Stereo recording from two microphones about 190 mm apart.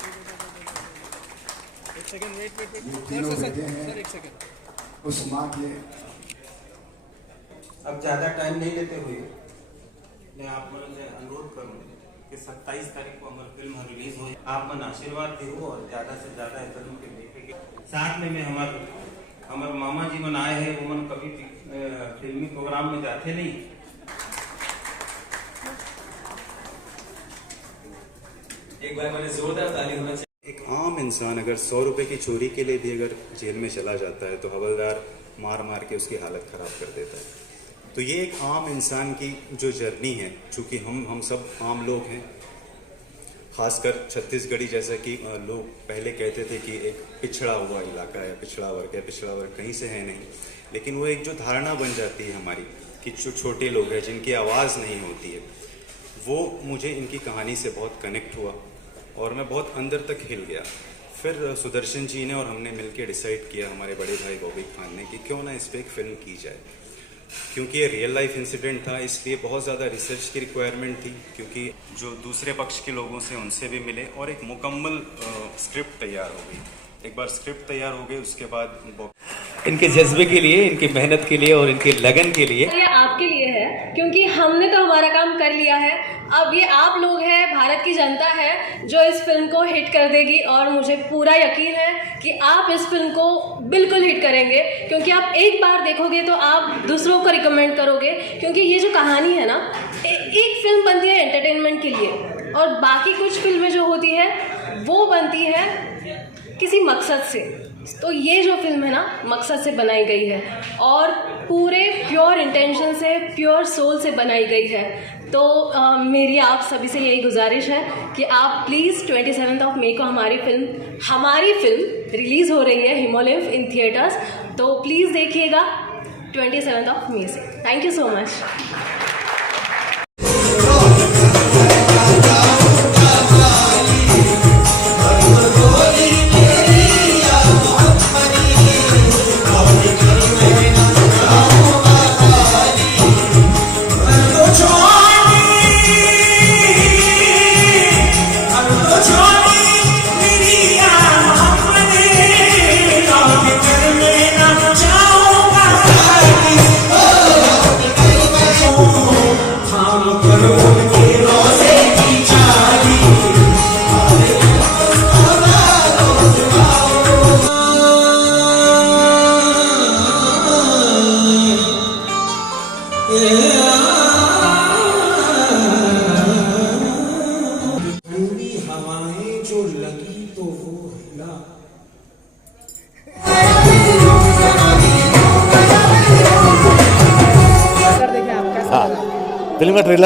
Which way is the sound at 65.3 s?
65° left (ahead or behind).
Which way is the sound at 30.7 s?
60° left (ahead or behind).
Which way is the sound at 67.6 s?
70° left (ahead or behind).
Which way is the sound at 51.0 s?
65° left (ahead or behind).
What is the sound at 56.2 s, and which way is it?
A man's voice, 65° left (ahead or behind).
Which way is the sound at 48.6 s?
55° left (ahead or behind).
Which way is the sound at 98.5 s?
70° left (ahead or behind).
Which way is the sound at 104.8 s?
65° left (ahead or behind).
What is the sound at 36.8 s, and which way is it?
A man's voice, 50° left (ahead or behind).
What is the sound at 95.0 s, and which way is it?
A woman's voice, 70° left (ahead or behind).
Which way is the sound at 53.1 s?
65° left (ahead or behind).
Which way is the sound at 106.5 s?
65° left (ahead or behind).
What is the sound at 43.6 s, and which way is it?
A man's voice, 60° left (ahead or behind).